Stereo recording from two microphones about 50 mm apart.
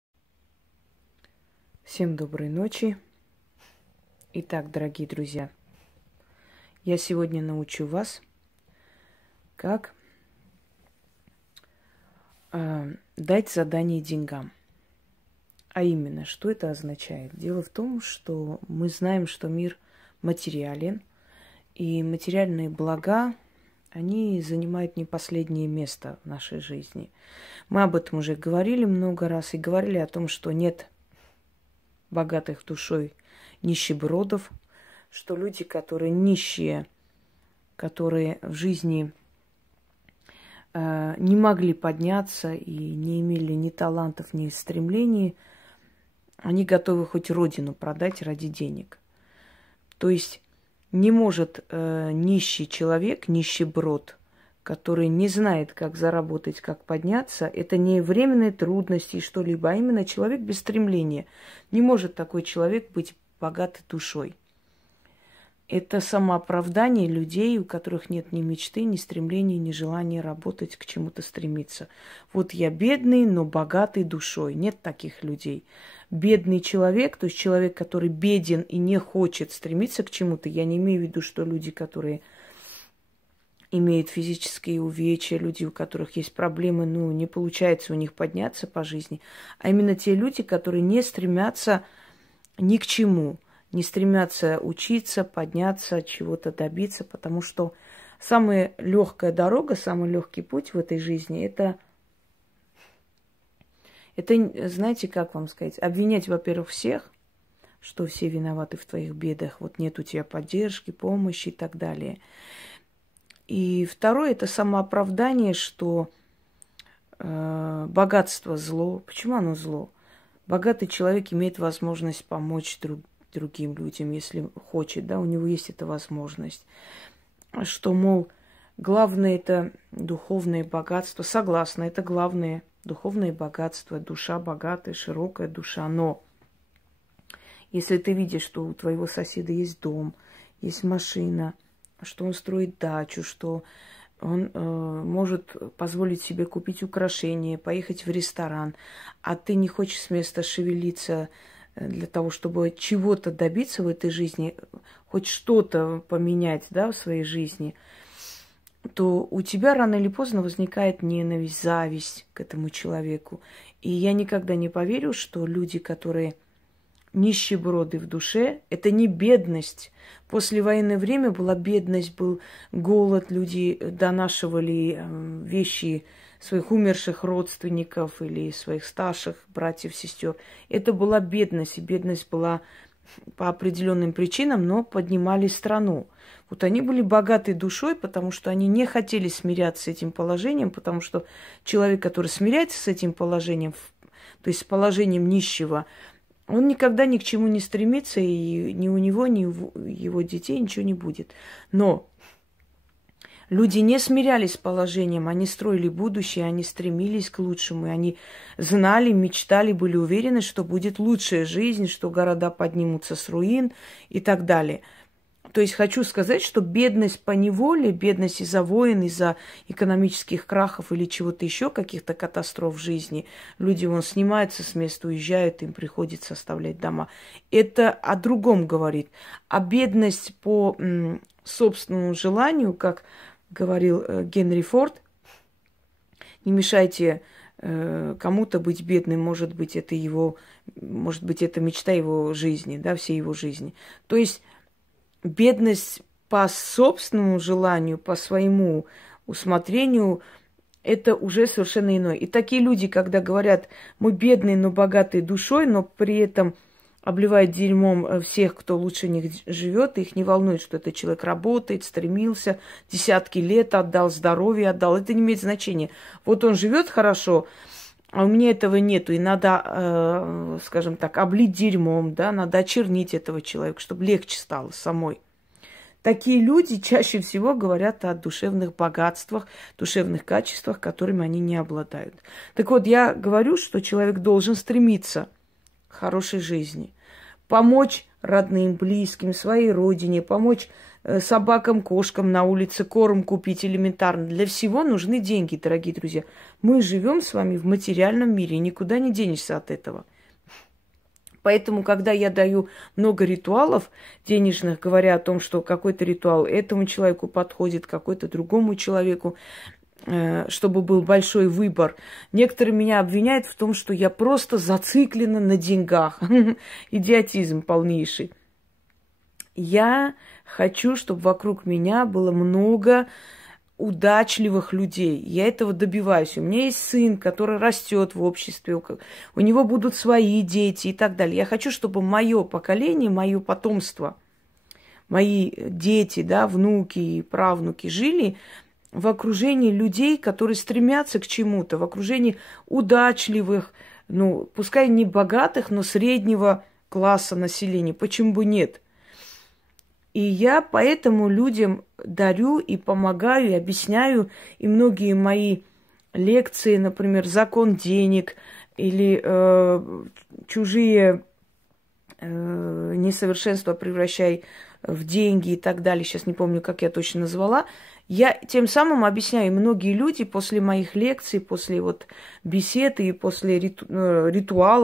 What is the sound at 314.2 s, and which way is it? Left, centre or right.
Speech, centre.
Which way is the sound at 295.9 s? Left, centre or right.
Right.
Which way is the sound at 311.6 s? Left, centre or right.
Centre.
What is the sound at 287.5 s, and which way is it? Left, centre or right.
Speech, right.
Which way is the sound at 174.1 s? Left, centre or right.
Left.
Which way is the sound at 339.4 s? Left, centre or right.
Right.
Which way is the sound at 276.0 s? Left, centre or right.
Right.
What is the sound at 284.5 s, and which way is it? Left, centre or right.
Speech, centre.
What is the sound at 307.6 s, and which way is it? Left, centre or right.
Speech, centre.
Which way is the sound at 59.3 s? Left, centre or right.
Right.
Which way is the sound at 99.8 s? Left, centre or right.
Right.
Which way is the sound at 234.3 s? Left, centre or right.
Centre.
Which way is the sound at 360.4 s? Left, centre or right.
Left.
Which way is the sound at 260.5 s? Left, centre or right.
Right.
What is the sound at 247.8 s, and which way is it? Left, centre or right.
Speech, right.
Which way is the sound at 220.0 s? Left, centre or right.
Right.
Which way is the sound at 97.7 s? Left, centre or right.
Left.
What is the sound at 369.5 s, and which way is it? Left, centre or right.
Speech, left.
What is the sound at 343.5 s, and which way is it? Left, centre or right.
Speech, left.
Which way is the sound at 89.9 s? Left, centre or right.
Right.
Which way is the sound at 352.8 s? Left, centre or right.
Right.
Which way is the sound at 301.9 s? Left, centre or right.
Centre.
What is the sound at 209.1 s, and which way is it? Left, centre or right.
Speech, left.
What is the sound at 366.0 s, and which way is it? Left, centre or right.
Speech, centre.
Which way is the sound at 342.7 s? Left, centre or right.
Right.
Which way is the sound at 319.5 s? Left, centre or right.
Left.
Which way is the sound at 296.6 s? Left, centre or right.
Right.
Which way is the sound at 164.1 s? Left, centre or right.
Left.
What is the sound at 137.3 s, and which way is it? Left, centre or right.
Speech, left.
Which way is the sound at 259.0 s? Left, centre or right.
Right.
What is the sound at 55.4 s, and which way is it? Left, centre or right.
Speech, right.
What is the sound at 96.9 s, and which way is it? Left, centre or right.
Speech, left.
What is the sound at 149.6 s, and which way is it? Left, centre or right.
Speech, right.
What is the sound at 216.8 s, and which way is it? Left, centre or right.
Speech, right.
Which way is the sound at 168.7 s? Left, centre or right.
Centre.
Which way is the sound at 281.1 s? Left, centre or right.
Centre.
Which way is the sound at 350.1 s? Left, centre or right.
Centre.